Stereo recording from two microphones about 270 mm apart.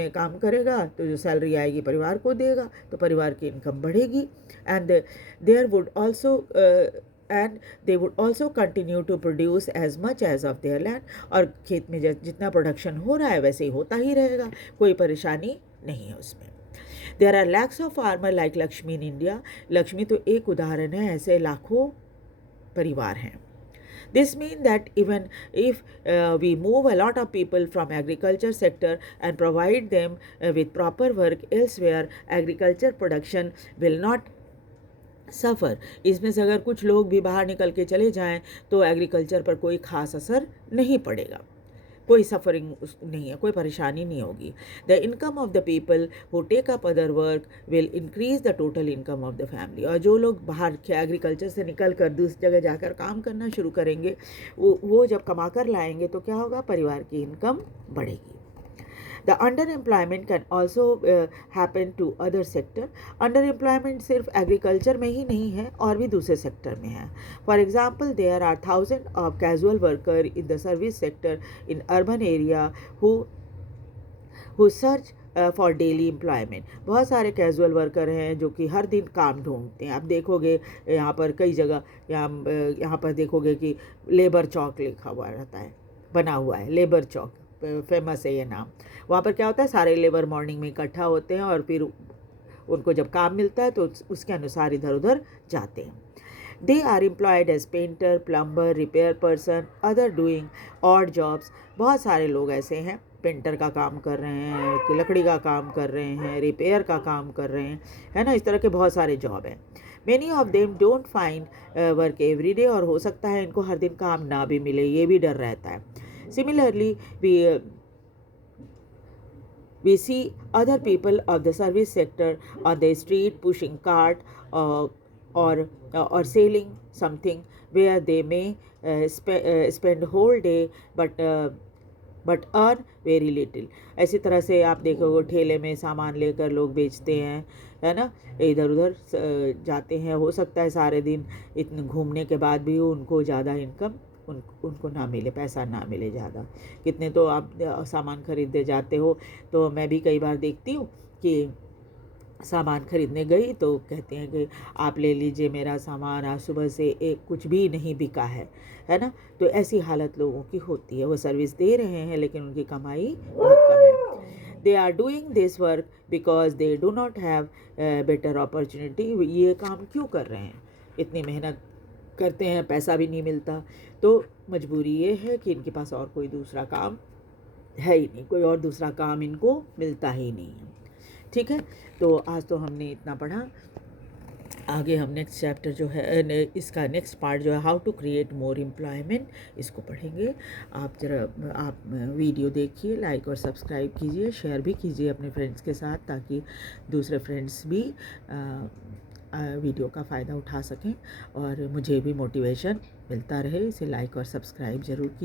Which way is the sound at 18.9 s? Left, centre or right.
Left.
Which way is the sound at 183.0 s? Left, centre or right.
Left.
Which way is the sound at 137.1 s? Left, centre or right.
Left.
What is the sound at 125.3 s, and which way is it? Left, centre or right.
Speech, left.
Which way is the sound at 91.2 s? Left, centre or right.
Left.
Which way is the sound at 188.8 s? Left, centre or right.
Left.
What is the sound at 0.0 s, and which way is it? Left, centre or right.
Speech, left.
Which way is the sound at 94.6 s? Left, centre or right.
Left.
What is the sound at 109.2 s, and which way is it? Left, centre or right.
Speech, left.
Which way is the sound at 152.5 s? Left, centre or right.
Left.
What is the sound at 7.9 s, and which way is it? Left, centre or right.
Speech, left.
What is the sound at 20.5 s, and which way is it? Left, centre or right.
Speech, left.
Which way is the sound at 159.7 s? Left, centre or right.
Left.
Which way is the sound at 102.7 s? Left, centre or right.
Left.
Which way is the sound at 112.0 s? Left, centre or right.
Left.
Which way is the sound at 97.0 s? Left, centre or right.
Left.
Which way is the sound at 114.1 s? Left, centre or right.
Left.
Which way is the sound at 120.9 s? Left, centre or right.
Left.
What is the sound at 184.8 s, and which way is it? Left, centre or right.
Speech, left.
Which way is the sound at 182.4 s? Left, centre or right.
Left.